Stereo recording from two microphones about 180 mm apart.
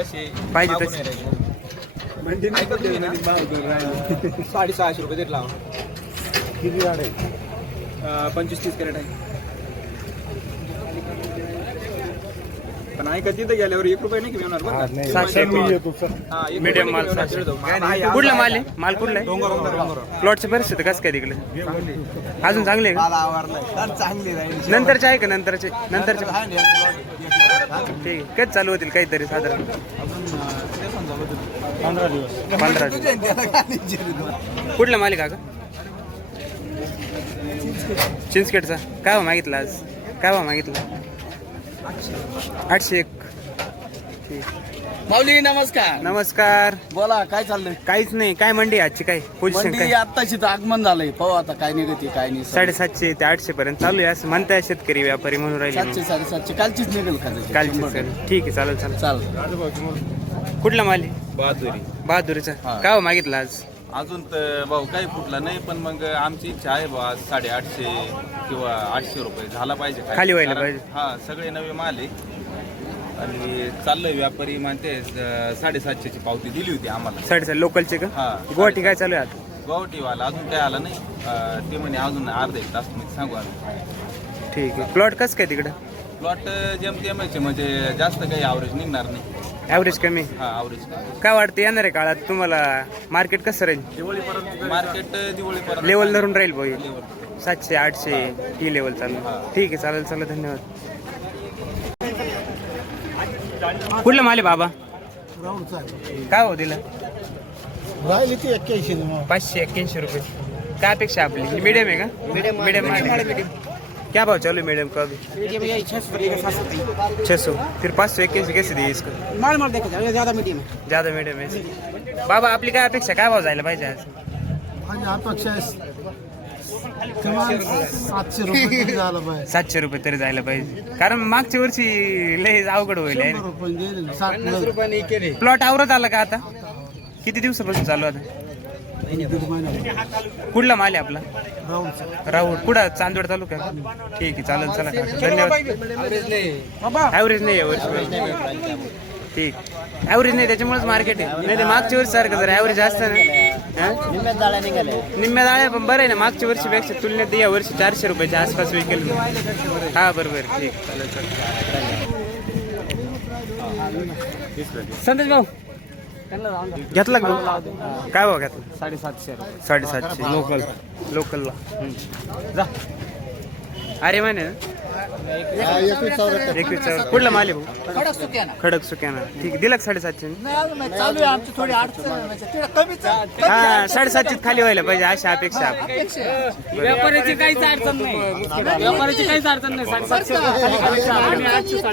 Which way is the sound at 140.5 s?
20° left (ahead or behind).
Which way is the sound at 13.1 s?
40° right (ahead or behind).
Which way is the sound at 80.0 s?
Centre (ahead or behind).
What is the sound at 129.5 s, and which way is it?
A man's voice, 20° left (ahead or behind).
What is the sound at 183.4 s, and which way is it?
Speech, 20° left (ahead or behind).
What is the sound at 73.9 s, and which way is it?
Speech, 40° right (ahead or behind).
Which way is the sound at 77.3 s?
10° left (ahead or behind).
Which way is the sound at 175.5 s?
65° left (ahead or behind).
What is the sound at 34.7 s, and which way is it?
Speech, centre (ahead or behind).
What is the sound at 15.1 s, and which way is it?
A man's voice, 15° left (ahead or behind).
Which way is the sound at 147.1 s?
20° left (ahead or behind).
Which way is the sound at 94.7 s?
5° left (ahead or behind).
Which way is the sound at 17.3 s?
15° right (ahead or behind).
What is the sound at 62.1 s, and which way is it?
Speech, 5° right (ahead or behind).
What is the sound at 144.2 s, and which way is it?
A man's voice, 20° left (ahead or behind).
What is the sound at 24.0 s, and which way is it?
A man's voice, 15° left (ahead or behind).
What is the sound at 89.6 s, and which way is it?
Speech, 20° left (ahead or behind).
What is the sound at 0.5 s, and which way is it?
A man's voice, 10° left (ahead or behind).